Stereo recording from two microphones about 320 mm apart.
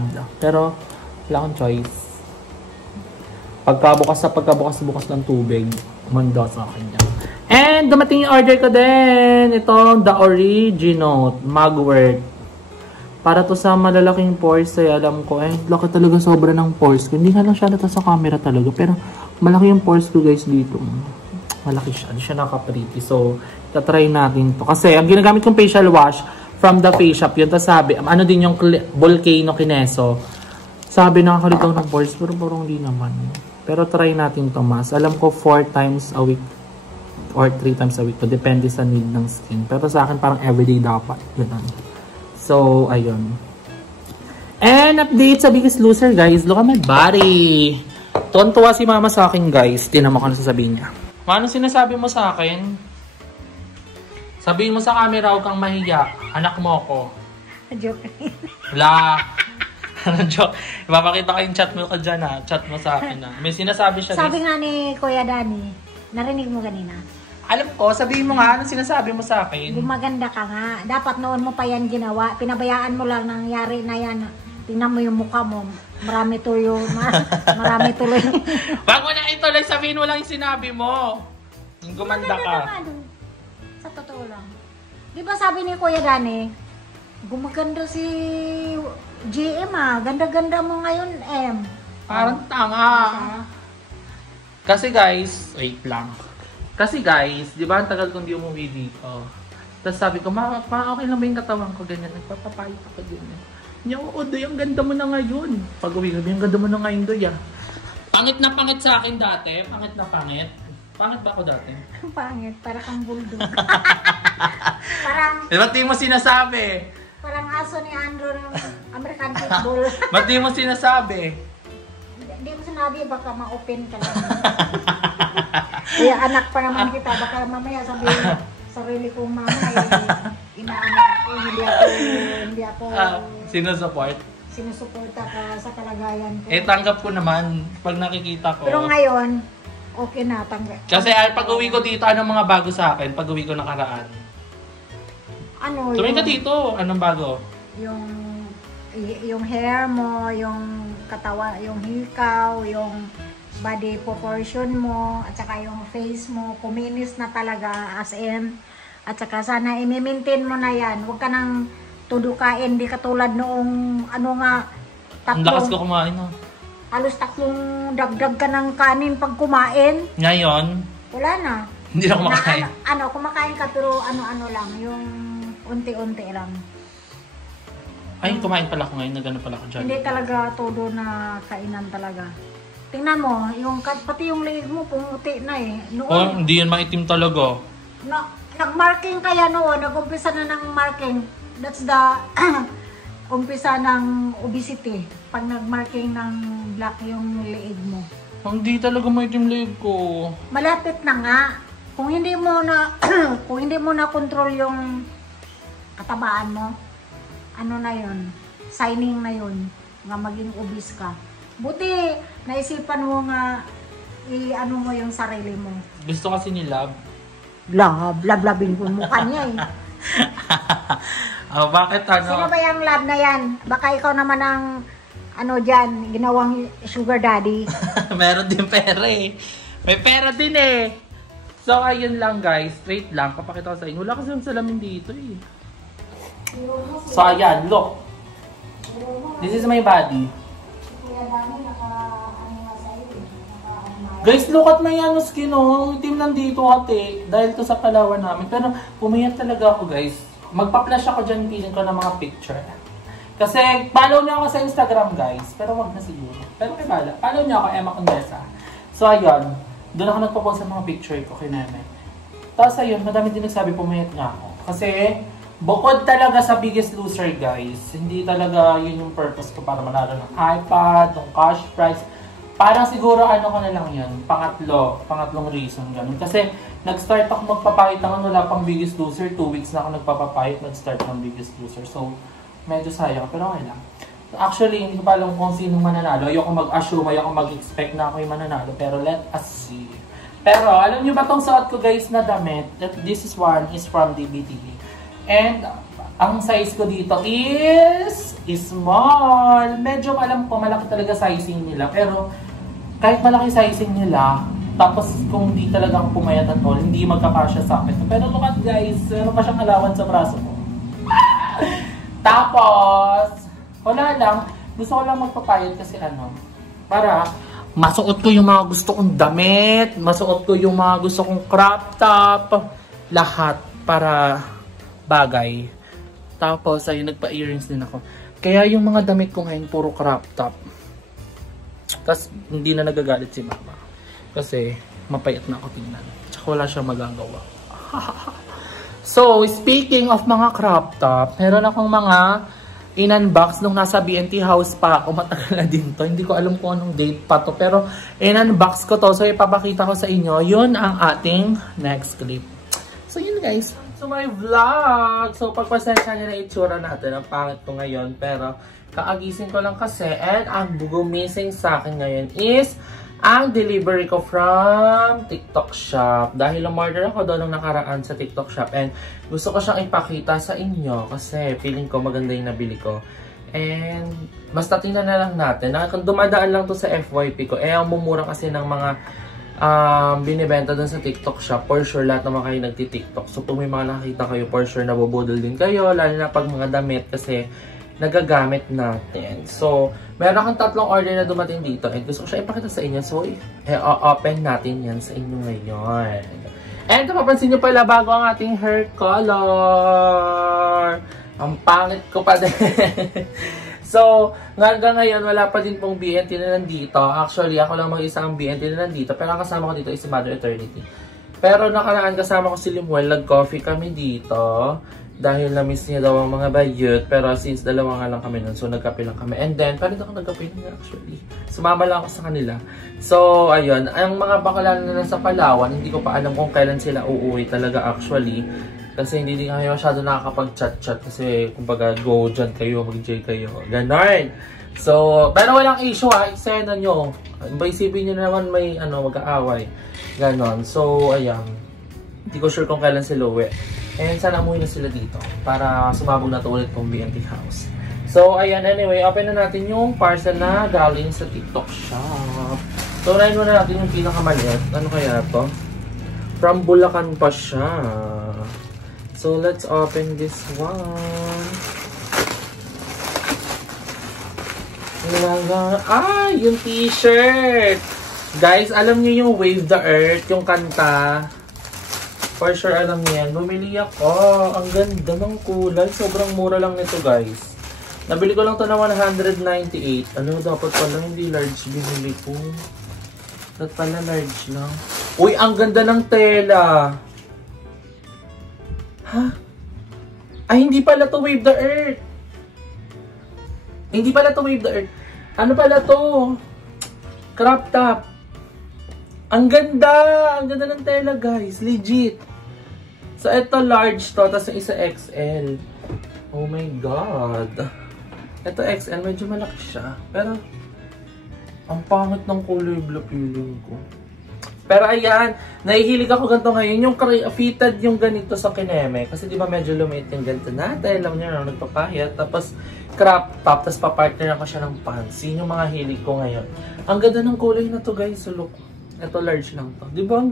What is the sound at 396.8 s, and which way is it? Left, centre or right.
A man's voice, centre.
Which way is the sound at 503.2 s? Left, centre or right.
Centre.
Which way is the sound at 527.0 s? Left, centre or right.
Centre.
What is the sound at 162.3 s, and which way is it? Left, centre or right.
A woman's voice, centre.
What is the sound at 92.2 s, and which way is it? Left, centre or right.
A woman's voice, centre.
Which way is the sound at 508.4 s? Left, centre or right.
Centre.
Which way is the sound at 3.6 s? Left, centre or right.
Centre.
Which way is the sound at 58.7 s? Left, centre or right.
Centre.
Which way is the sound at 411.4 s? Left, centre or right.
Centre.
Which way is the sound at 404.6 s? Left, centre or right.
Centre.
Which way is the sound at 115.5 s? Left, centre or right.
Centre.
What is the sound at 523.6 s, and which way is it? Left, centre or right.
A man's voice, centre.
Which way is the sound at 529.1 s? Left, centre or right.
Centre.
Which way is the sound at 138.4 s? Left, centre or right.
Centre.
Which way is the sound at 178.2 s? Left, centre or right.
Centre.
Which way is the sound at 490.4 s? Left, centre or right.
Centre.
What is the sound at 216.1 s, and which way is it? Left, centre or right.
A man's voice, centre.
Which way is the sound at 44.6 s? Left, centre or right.
Centre.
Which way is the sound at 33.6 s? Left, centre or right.
Centre.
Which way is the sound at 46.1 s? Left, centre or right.
Centre.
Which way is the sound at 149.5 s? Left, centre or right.
Centre.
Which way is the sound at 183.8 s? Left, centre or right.
Centre.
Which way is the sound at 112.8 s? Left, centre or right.
Centre.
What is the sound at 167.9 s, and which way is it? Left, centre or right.
A woman's voice, centre.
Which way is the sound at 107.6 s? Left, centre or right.
Centre.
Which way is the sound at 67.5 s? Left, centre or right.
Centre.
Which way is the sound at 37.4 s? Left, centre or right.
Centre.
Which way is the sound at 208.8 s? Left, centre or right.
Centre.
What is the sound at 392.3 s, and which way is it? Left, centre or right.
A man's voice, centre.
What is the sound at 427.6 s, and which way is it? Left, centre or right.
A man's voice, centre.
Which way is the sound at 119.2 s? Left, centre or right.
Centre.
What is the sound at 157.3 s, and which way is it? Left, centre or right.
A man's voice, centre.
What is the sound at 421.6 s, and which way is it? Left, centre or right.
A man's voice, centre.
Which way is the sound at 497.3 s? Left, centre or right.
Centre.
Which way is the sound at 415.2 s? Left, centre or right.
Centre.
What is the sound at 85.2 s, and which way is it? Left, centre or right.
Speech, centre.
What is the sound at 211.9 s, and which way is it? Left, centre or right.
A man's voice, centre.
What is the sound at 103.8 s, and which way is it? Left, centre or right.
Speech, centre.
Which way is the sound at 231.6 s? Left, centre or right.
Centre.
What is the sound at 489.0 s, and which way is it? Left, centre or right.
Music, centre.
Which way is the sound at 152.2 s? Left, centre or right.
Centre.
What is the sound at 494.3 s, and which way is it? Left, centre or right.
Speech, centre.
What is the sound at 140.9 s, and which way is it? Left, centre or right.
A man's voice, centre.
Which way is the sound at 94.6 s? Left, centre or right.
Centre.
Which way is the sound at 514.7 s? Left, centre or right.
Centre.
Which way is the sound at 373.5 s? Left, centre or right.
Centre.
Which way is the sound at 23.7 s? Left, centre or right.
Centre.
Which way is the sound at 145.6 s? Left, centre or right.
Centre.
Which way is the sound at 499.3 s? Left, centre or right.
Centre.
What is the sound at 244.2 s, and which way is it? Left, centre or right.
Speech, centre.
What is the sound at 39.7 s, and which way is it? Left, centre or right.
Speech, centre.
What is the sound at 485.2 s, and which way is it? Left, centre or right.
Speech, centre.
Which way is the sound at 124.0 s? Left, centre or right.
Centre.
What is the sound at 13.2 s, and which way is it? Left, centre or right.
Speech, centre.